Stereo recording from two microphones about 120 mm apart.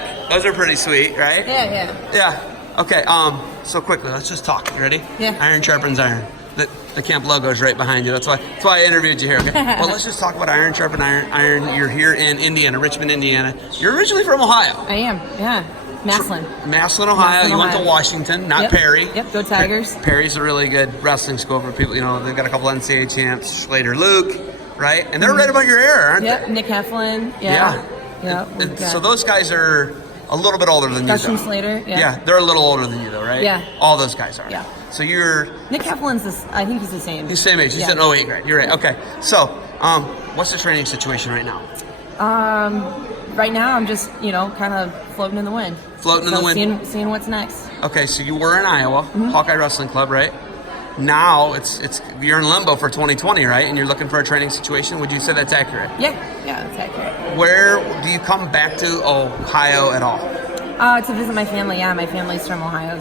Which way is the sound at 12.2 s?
50° left (ahead or behind).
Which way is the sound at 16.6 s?
45° left (ahead or behind).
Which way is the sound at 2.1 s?
40° left (ahead or behind).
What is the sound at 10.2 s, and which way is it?
A man's voice, 35° left (ahead or behind).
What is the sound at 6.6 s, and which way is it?
A man's voice, 45° left (ahead or behind).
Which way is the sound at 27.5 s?
45° left (ahead or behind).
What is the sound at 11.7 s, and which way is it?
Speech, 30° left (ahead or behind).